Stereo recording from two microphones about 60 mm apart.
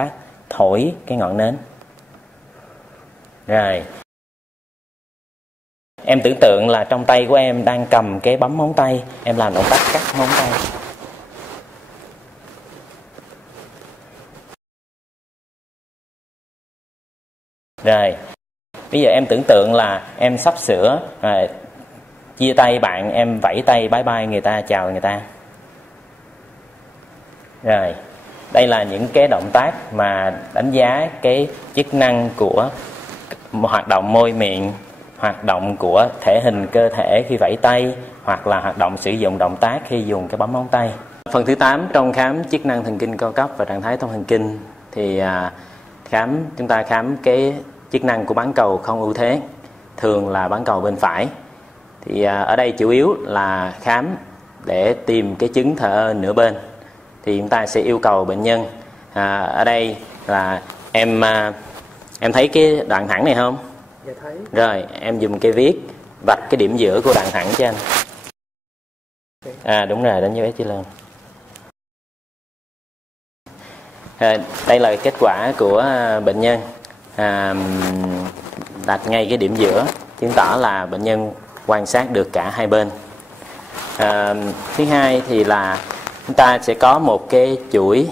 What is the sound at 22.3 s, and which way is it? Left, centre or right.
Speech, left.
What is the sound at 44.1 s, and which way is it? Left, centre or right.
A man's voice, centre.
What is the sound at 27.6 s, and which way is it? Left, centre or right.
Speech, left.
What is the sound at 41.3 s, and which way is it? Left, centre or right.
A woman's voice, centre.